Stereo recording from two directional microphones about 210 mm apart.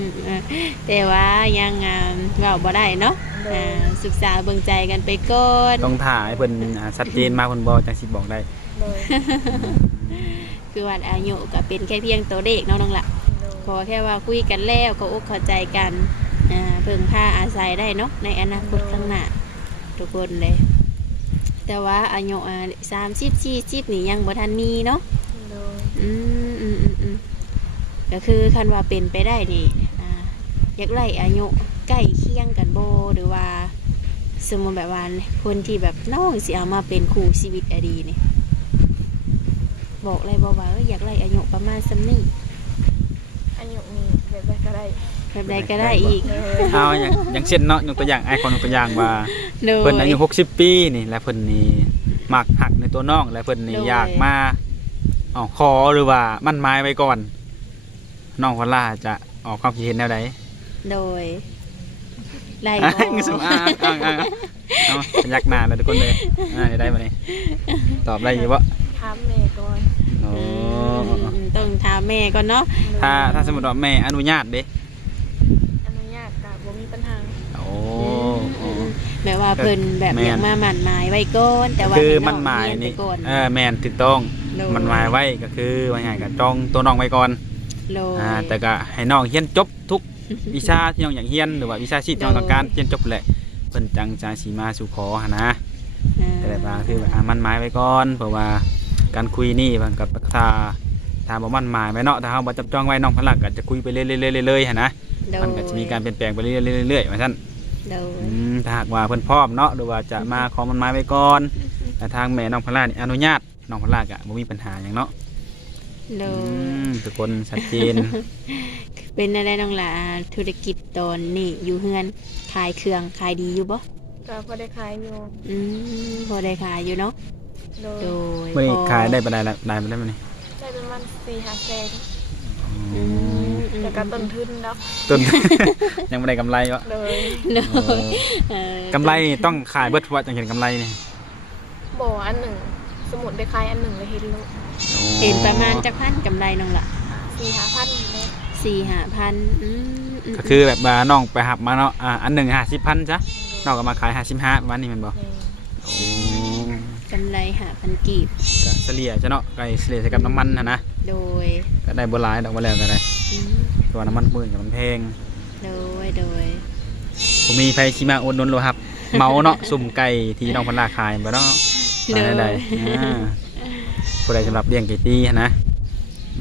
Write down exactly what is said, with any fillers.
แต่ว่ายังเว้าบ่ได้เนาะศึกษาเบิ่งใจกันไปก่อนต้องถ่ายเพิ่นชัดเจนมาเพิ่นบ่จังสิบอกได้คือว่าอายุก็เป็นแค่เพียงตัวเลขเนาะน้องล่ะขอแค่ว่าคุยกันแล้วก็อกเข้าใจกันเพิ่งพาอาศัยได้เนาะในอนาคตข้างหน้าทุกคนเลยแต่ว่าอายุสามสิบ สี่สิบนี่ยังบ่ทันมีเนาะอืมอืมอืมก็คือคันว่าเป็นไปได้นี่อยากไล่อายุใกล้เคียงกันโบหรือว่าสมมติแบบว่าคนที่แบบน้องสิเอามาเป็นคู่ชีวิตอดีนี่บอกเลยบอกว่าอยากไล่อายุประมาณซ้ำนี่อายุนี้แบบใดก็ได้แบบใดก็ได้อีกเอาอย่างอย่างเช่นเนาะยกตัวอย่างไอคอนตัวอย่างว่าเพิ่นอายุหกสิบปีนี่และเพิ่นนี่มักหักในตัวน้องและเพิ่นนี่อยากมาอ๋อขอหรือว่ามั่นหมายไว้ก่อนน้องคนล่าจะออกความคิดเห็นแนวใดโดยไล่โง่สมอ่างอ่างอ่างเอายักหน้าเลยทุกคนเลยอ่าได้มาเนี่ยตอบได้ยังวะถามแม่ก่อนโอ้ต้องถามแม่ก่อนเนาะถ้าถ้าสมมติว่าแม่อนุญาตเด้อนุญาตกับบ่มีปัญหาโอ้แบบว่าเพิ่นแบบอยากมาหมั่นหมายไว้ก่อนแต่ว่าคือมั่นหมายนี่เออแม่นถูกต้องมั่นหมายไว้ก็คือว่าไงกับจองตัวน้องไว้ก่อนอ่าแต่ก็ให้น้องเรียนจบทุกวิชาที่น้องอยากเรียนหรือว่าวิชาชีพที่น้องต้องการเรียนจบแหละเพิ่นจังจะสีมาสู่ขอหนะแต่บางคือมั่นหมายไว้ก่อนเพราะว่าการคุยนี่มันกับถ้าถ้าบ่มั่นหมายไว้เนาะถ้าเฮาบ่จับจ้องไว้น้องพลักก็จะคุยไปเรื่อยๆเลยๆหั่นนะมันก็จะมีการเปลี่ยนแปลงไปเรื่อยๆว่าซั่นอืมถ้าหากว่าเพิ่นพร้อมเนาะหรือว่าจะมาขอมั่นหมายไว้ก่อนแต่ทางแม่น้องพลักนี่อนุญาตน้องพลักก็บ่มีปัญหาหยังเนาะทุกคนชัดเจนเป็นอะไรน้องล่ะธุรกิจตอนนี้อยู่เฮือนขายเครื่องขายดีอยู่บ่ก็พอได้ขายอยู่อืมพอได้ขายอยู่เนาะโดยไม่ขายได้ปานใดละได้ปานใดมื้อนี้ได้ประมาณ สี่ห้า แสนอืมแล้วก็ต้นทุนเนาะต้นยังบ่ได้กำไรวะเลยเออกำไรต้องขายเบิดว่าจังเห็นกำไรนี่บ่อันหนึ่งสมมุติได้ขายอันหนึ่งเลยเห็นลูกเห็นประมาณจักพันกำไรน้องล่ะ สี่ห้าพัน เลยสี่ห้าพันอืมก็คือแบบว่าน้องไปหับมาเนาะอ่าอันหนึ่งห้าสิบพันจ้ะน้องก็มาขายห้าสิบห้าวันนี้มันบอกโอ้กำไรห้าพันกีบก็เฉลี่ยจ้ะเนาะไก่เฉลี่ยใช้กับน้ำมันนะนะโดยก็ได้บัวลายดอกบัวแล้วก็ได้ตัวน้ำมันปืนกับมันแพงโดยโดยผมมีไฟชิมาโอนนนโลครับเมาเนาะสุ่มไก่ที่น้องพันลาขายมาเนาะได้ได้ผู้ใดสำหรับเลี้ยงไก่ตีนะ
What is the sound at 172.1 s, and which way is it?
Speech, 30° left (ahead or behind).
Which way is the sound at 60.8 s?
35° left (ahead or behind).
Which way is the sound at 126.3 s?
35° left (ahead or behind).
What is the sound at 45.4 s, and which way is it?
Speech, 35° left (ahead or behind).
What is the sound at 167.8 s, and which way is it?
Speech, centre (ahead or behind).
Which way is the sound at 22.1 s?
35° left (ahead or behind).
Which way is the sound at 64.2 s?
35° left (ahead or behind).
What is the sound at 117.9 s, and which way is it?
Speech, 35° left (ahead or behind).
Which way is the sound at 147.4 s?
30° right (ahead or behind).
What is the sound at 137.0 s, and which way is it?
Speech, 30° left (ahead or behind).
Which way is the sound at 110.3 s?
10° right (ahead or behind).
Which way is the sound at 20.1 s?
35° left (ahead or behind).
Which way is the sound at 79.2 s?
35° left (ahead or behind).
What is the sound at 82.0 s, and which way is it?
Speech, 10° right (ahead or behind).